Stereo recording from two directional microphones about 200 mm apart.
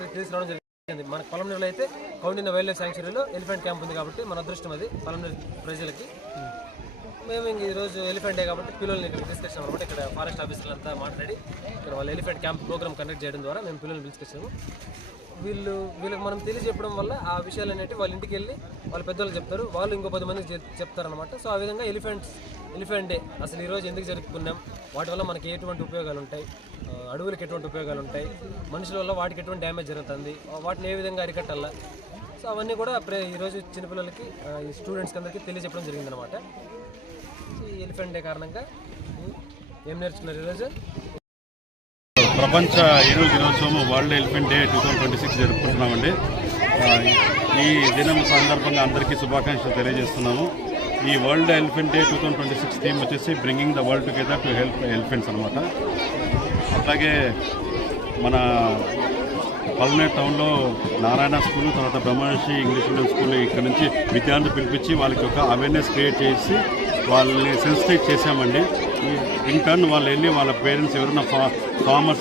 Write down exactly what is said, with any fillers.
తీసుకురావడం జరిగింది. మన పొలంనేరులో అయితే Kaundinya wild life శాంక్చురీలో elephant camp ఉంది కాబట్టి మన అదృష్టం అది పొలంనేరు ప్రజలకి. మేము ఇంక ఈరోజు ఎలిఫెంట్ డే కాబట్టి పిల్లల్ని ఇక్కడ తీసుకొచ్చాము అనమాట. ఇక్కడ ఫారెస్ట్ ఆఫీసర్లంతా మాట్లాడి ఇక్కడ వాళ్ళ ఎలిఫెంట్ క్యాంప్ ప్రోగ్రామ్ కండక్ట్ చేయడం ద్వారా మేము పిల్లల్ని పిలుచుకొచ్చాము. వీళ్ళు వీళ్ళకి మనం తెలియజెప్పడం వల్ల ఆ విషయాలు అనేవి వాళ్ళ ఇంటికి వెళ్ళి వాళ్ళ పెద్దవాళ్ళు చెప్తారు, వాళ్ళు ఇంకో పది మందికి చెప్తారనమాట. సో ఆ విధంగా ఎలిఫెంట్స్ ఎలిఫెంట్ డే అసలు ఈరోజు ఎందుకు జరుపుకున్నాం, వాటి వల్ల మనకి ఎటువంటి ఉపయోగాలు ఉంటాయి, అడవులకు ఎటువంటి ఉపయోగాలు ఉంటాయి, మనుషుల వల్ల వాటికి ఎటువంటి డ్యామేజ్ జరుగుతుంది, వాటిని ఏ విధంగా అరికట్టాలా, సో అవన్నీ కూడా ఈరోజు చిన్నపిల్లలకి స్టూడెంట్స్కి అందరికీ తెలియజెప్పడం జరిగిందనమాట. ఈ ఎలిఫెంట్ డే కారణంగా ఏం నేర్చుకున్నారు ఈరోజు? ప్రపంచ ఏనుగు దినోత్సవం world elephant day two thousand twenty six జరుపుకుంటున్నామండి. ఈ దినం సందర్భంగా అందరికీ శుభాకాంక్షలు తెలియజేస్తున్నాము. ఈ world elephant day two thousand twenty six theme వచ్చేసి bringing the world together to help elephants అనమాట. అట్లాగే మన పల్నేరు టౌన్లో నారాయణ స్కూల్, తర్వాత బ్రహ్మర్షి ఇంగ్లీష్ మీడియం స్కూల్ ఇక్కడ నుంచి విద్యార్థులు పిలిపించి వాళ్ళకి ఒక అవేర్నెస్ క్రియేట్ చేసి వాళ్ళని సెన్సిటైజ్ చేశామండి. ఇన్ టర్న్ వాళ్ళు వెళ్ళి వాళ్ళ పేరెంట్స్ ఎవరైనా ఫా ఫార్మర్స్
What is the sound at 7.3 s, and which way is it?
Speech, 20° left (ahead or behind).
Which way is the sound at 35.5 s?
25° left (ahead or behind).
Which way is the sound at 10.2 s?
20° left (ahead or behind).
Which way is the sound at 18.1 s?
25° left (ahead or behind).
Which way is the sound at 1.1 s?
20° left (ahead or behind).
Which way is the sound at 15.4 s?
20° left (ahead or behind).